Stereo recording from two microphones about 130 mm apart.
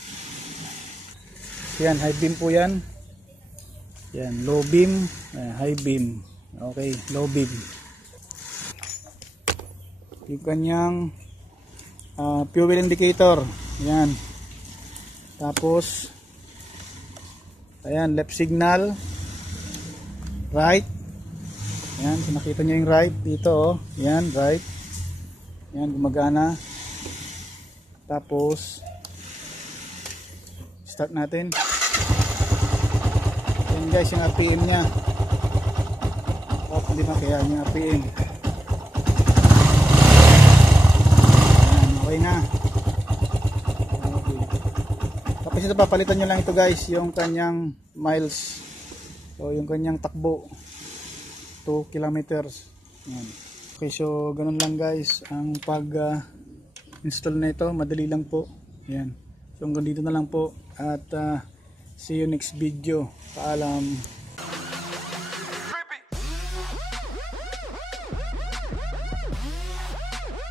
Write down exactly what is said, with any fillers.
Yan, high beam po yan. Yan, low beam, high beam. Okay, low beam. Yung kanyang uh, fuel indicator. Yan. Tapos ayan, left signal, right. Ayan, so nakita nyo yung right dito, oh. Ayan, right. Ayan, gumagana. Tapos start natin. Ayan guys, yung R P M nya. Oh, hindi pa kaya yung R P M. Ayan, okay na. Okay. Tapos ito, papalitan nyo lang ito guys, yung kanyang miles. So yung kanyang takbo, two kilometers. Ayan. Okay, so ganun lang guys ang pag uh, install na ito, madali lang po. Ayan. So hanggang dito na lang po at uh, see you next video. Paalam.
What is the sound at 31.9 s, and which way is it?
Motorcycle, 10° right (ahead or behind).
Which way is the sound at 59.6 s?
10° left (ahead or behind).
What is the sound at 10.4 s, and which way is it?
Speech, 15° left (ahead or behind).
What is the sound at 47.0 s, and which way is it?
Speech, 25° left (ahead or behind).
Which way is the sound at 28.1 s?
10° left (ahead or behind).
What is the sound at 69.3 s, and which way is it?
Music, centre (ahead or behind).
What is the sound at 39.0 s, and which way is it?
Vehicle, 10° right (ahead or behind).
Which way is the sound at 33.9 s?
25° left (ahead or behind).